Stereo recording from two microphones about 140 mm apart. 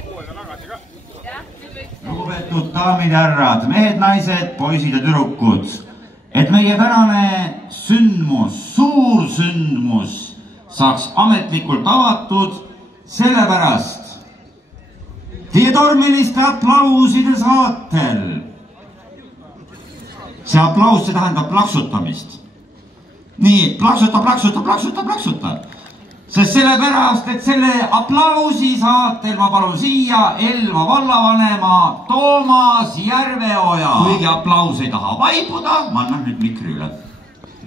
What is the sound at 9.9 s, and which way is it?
A man's voice, 15° left (ahead or behind).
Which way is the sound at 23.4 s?
15° right (ahead or behind).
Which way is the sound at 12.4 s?
15° left (ahead or behind).